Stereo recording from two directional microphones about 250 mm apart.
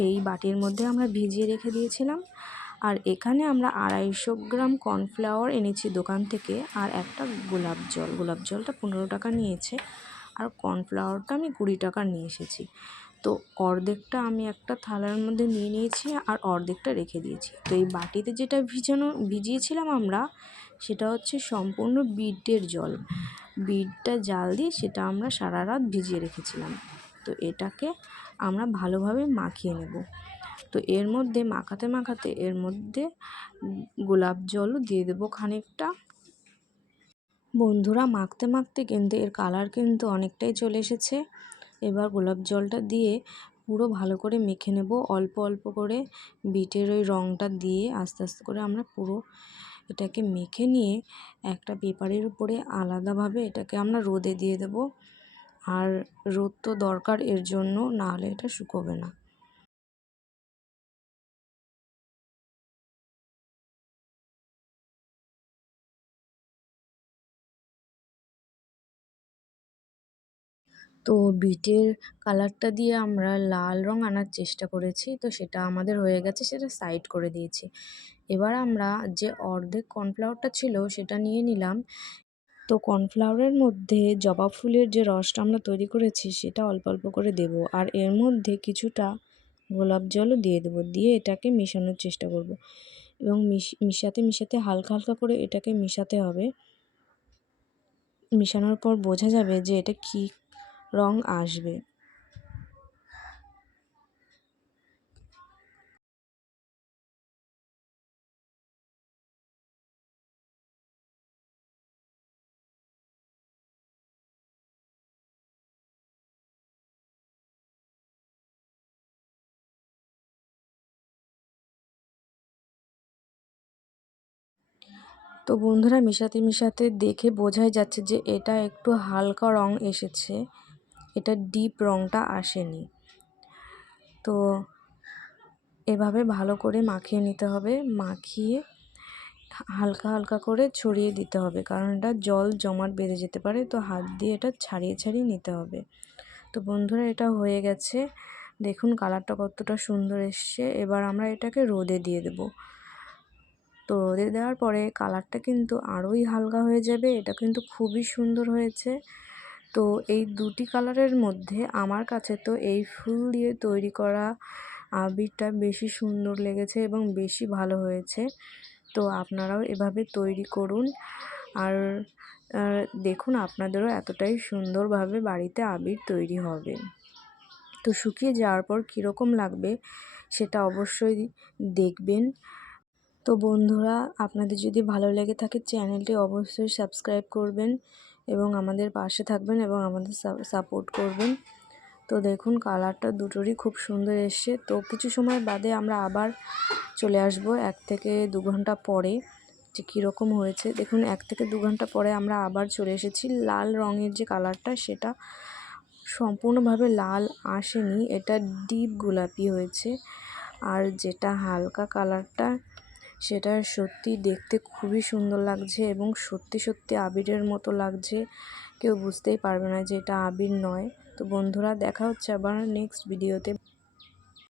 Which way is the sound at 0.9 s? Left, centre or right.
Centre.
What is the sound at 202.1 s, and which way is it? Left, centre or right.
Speech, centre.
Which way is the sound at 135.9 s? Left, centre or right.
Centre.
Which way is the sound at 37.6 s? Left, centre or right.
Centre.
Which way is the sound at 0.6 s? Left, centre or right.
Centre.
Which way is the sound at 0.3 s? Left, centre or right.
Centre.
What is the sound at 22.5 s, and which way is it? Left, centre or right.
Speech, centre.